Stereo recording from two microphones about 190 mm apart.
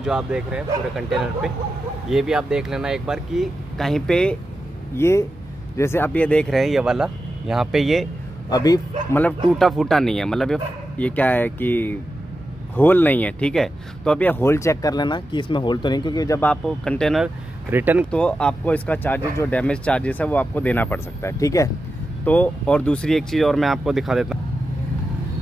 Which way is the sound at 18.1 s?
5° left (ahead or behind).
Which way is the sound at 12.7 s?
10° left (ahead or behind).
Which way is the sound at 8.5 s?
20° left (ahead or behind).